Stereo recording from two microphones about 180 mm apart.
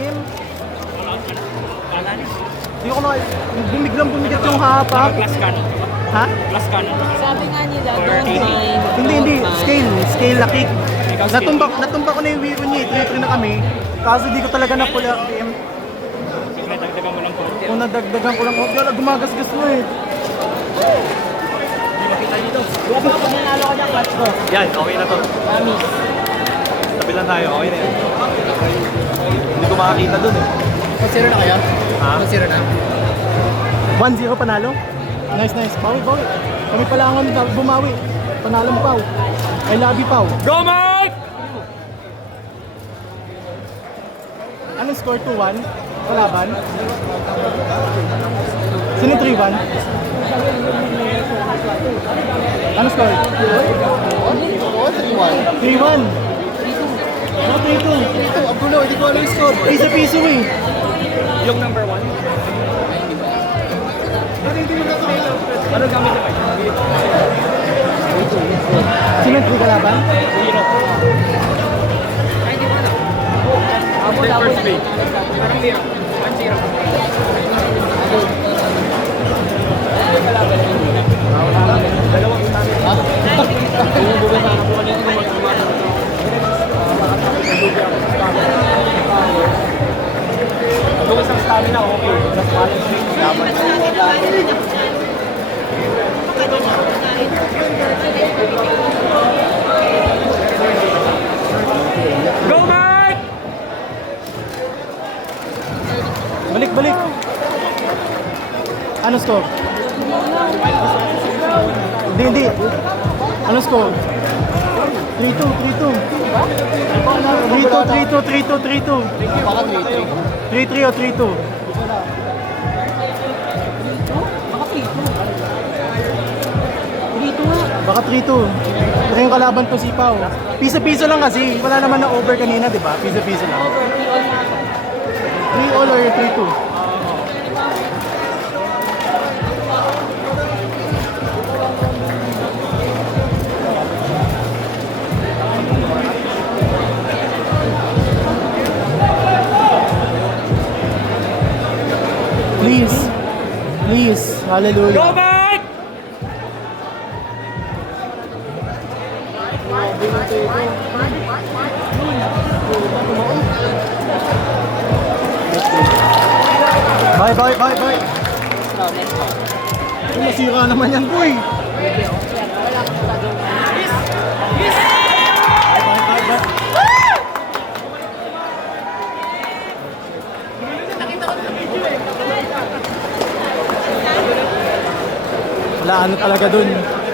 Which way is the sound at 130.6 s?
15° right (ahead or behind).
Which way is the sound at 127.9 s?
25° right (ahead or behind).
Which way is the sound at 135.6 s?
25° right (ahead or behind).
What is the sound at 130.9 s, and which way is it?
Speech, 5° left (ahead or behind).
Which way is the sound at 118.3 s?
5° left (ahead or behind).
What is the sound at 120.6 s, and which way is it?
Speech, 10° left (ahead or behind).